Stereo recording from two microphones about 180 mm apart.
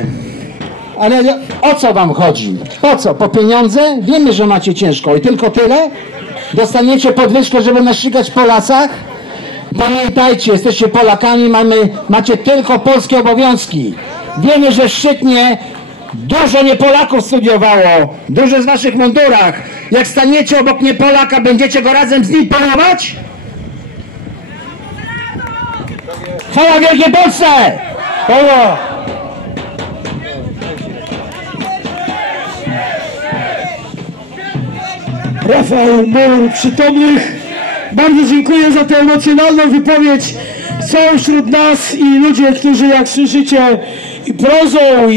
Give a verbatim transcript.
Ale o co wam chodzi? Po co? Po pieniądze? Wiemy, że macie ciężko i tylko tyle? Dostaniecie podwyżkę, żeby naszczykać po lasach? Pamiętajcie, jesteście Polakami, mamy, macie tylko polskie obowiązki. Wiemy, że w Szczytnie dużo nie Polaków studiowało, dużo z waszych mundurach. Jak staniecie obok nie Polaka, będziecie go razem z nim polować? Chwała Wielkiej Polsce! Chwała! Rafał Mur przytomnych. Bardzo dziękuję za tę emocjonalną wypowiedź. Są wśród nas i ludzie, którzy jak słyszycie i prozą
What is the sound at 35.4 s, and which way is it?
A man's voice, 45° right (ahead or behind).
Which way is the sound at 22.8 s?
55° right (ahead or behind).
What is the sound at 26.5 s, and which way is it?
A man's voice, 35° right (ahead or behind).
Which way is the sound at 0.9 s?
40° right (ahead or behind).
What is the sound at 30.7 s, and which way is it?
Music, 35° right (ahead or behind).